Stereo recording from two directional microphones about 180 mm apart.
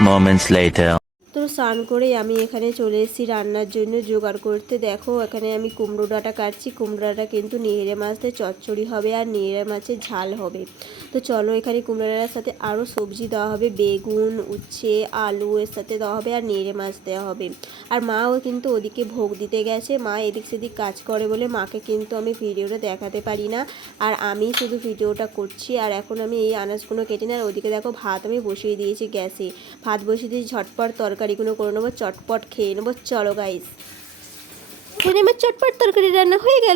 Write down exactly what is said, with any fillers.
moments later. তো স্নান করে আমি এখানে চলে এসেছি রান্নার জন্য জোগাড় করতে। দেখো এখানে আমি কুমড়ো ডাঁটা কাটছি। কুমড়ো ডাঁটা কিন্তু নিহেরে মাছ দিয়ে চচ্চড়ি হবে আর নিহেরে মাছের ঝাল হবে। তো চলো এখানে কুমড়ো ডাঁটার সাথে আরও সবজি দেওয়া হবে, বেগুন, উচ্ছে, আলু এর সাথে দেওয়া হবে আর নিহেরে মাছ দেওয়া হবে। আর মাও কিন্তু ওদিকে ভোগ দিতে গেছে। মা এদিক সেদিক কাজ করে বলে মাকে কিন্তু আমি ভিডিওটা দেখাতে পারি না, আর আমি শুধু ভিডিওটা করছি। আর এখন আমি এই আনাজগুলো কেটে নিই। আর ওদিকে দেখো ভাত আমি বসিয়ে দিয়েছি গ্যাসে। ভাত বসিয়ে দিয়েছি, ঝটপট তরকারিগুলো করে নেবো, চটপট খেয়ে নেবো। চলো গাইস, চটপট তরকারি রান্না হয়ে গেল।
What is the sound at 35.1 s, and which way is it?
Speech, 35° right (ahead or behind).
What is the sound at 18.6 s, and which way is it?
Speech, 25° right (ahead or behind).